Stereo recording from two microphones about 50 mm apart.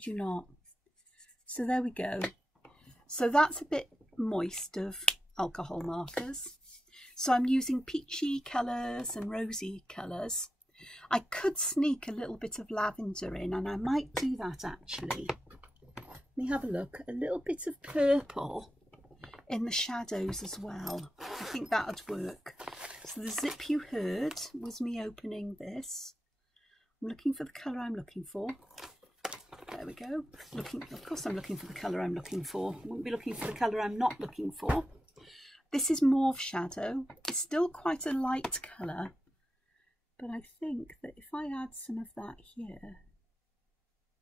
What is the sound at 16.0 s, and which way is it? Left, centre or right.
Speech, right.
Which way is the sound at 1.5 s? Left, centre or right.
Left.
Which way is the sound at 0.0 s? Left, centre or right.
Left.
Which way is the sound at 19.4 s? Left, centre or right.
Centre.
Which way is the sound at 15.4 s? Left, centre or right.
Right.